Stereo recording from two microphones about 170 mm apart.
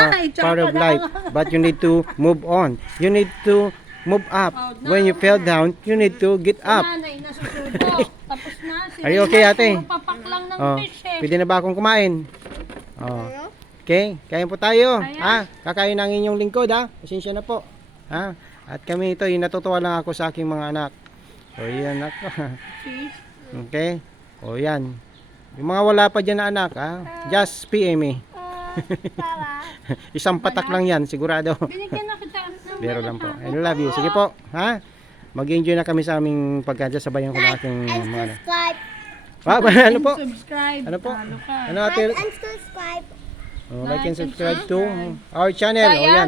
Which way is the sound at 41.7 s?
Centre (ahead or behind).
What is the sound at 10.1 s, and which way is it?
Speech, 40° right (ahead or behind).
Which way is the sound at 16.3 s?
25° right (ahead or behind).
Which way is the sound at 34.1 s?
Centre (ahead or behind).